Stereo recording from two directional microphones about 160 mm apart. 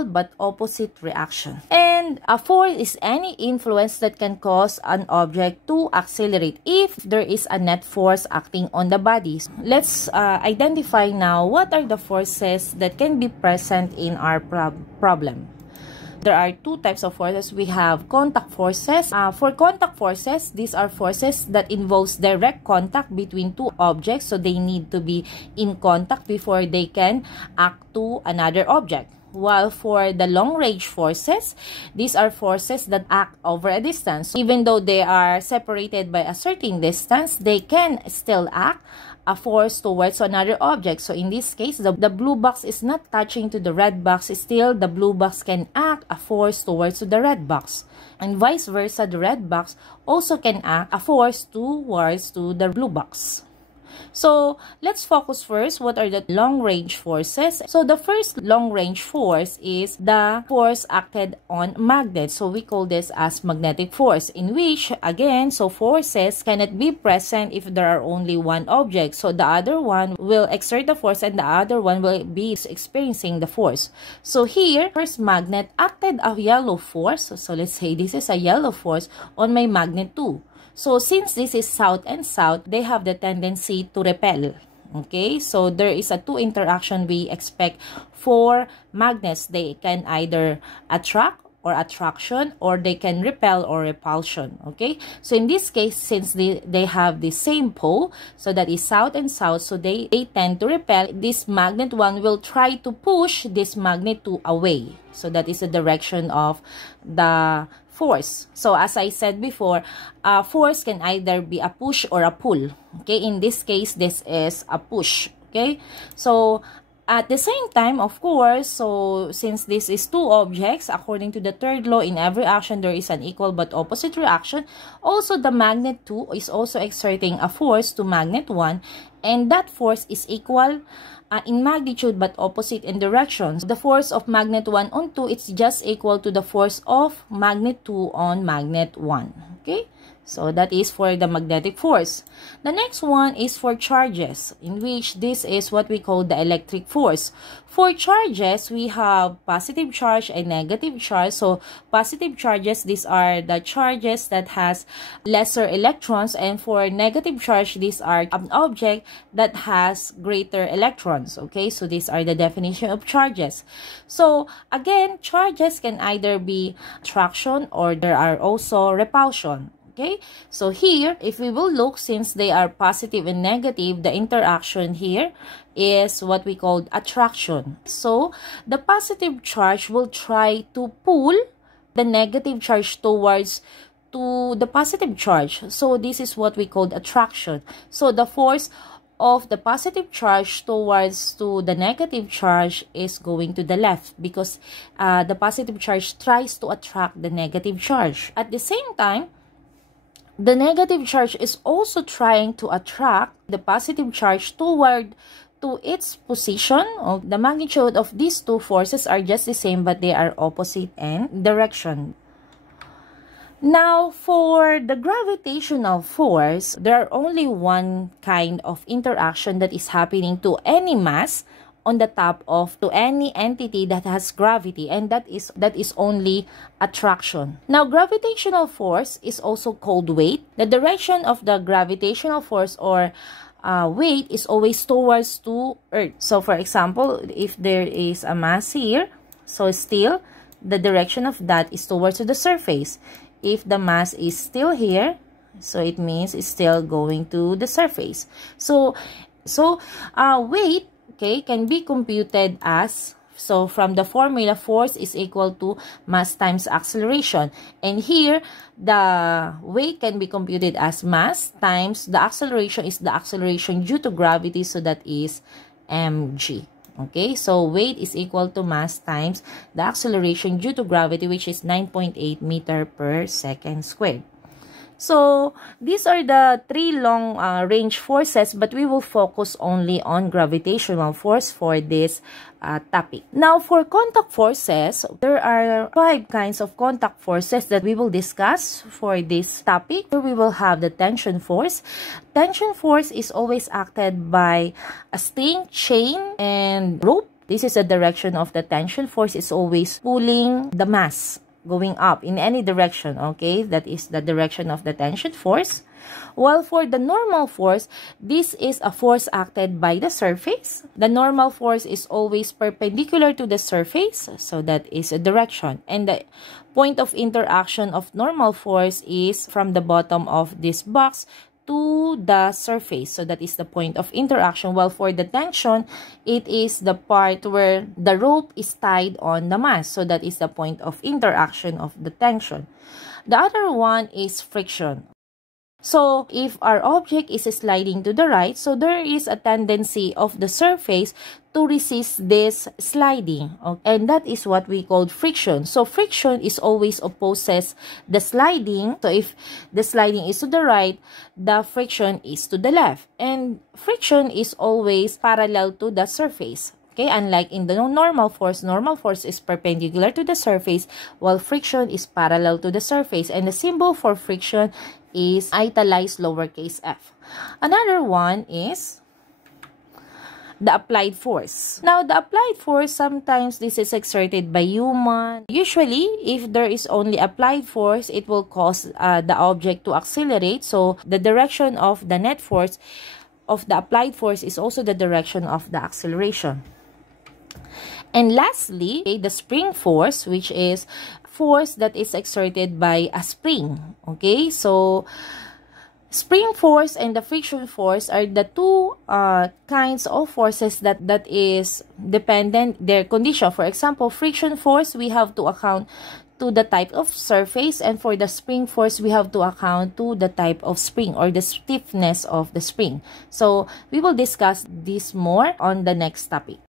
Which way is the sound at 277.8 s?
10° left (ahead or behind).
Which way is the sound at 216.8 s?
40° left (ahead or behind).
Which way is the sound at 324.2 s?
30° left (ahead or behind).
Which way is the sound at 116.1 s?
30° left (ahead or behind).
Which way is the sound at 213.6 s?
30° left (ahead or behind).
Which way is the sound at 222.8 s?
45° left (ahead or behind).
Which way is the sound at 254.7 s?
30° left (ahead or behind).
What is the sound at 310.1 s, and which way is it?
A woman's voice, 5° left (ahead or behind).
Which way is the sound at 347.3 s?
30° left (ahead or behind).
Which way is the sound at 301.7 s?
15° left (ahead or behind).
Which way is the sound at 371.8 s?
30° left (ahead or behind).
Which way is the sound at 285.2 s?
10° left (ahead or behind).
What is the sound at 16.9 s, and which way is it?
Speech, 30° left (ahead or behind).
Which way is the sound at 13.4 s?
25° left (ahead or behind).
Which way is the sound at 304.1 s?
5° left (ahead or behind).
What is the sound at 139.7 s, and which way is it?
A woman's voice, 25° left (ahead or behind).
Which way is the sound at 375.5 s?
40° left (ahead or behind).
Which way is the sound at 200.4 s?
30° left (ahead or behind).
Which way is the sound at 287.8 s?
5° right (ahead or behind).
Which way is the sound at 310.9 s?
35° left (ahead or behind).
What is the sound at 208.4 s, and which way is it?
A woman's voice, 25° left (ahead or behind).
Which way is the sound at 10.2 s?
40° left (ahead or behind).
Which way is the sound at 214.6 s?
15° left (ahead or behind).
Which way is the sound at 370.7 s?
30° left (ahead or behind).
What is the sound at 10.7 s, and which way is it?
A woman's voice, 25° left (ahead or behind).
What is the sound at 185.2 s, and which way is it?
Speech, 30° left (ahead or behind).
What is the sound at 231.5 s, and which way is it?
A woman's voice, 25° left (ahead or behind).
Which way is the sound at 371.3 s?
15° left (ahead or behind).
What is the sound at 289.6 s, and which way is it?
A woman's voice, 20° left (ahead or behind).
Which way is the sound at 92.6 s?
30° left (ahead or behind).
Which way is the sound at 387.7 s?
30° left (ahead or behind).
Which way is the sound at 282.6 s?
Centre (ahead or behind).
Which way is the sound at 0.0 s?
20° left (ahead or behind).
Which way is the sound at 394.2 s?
30° left (ahead or behind).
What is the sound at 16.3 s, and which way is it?
A woman's voice, 45° left (ahead or behind).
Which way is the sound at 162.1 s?
30° left (ahead or behind).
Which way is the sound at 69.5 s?
30° left (ahead or behind).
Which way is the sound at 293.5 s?
15° left (ahead or behind).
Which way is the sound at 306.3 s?
20° left (ahead or behind).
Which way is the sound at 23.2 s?
30° left (ahead or behind).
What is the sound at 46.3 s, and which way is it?
Speech, 30° left (ahead or behind).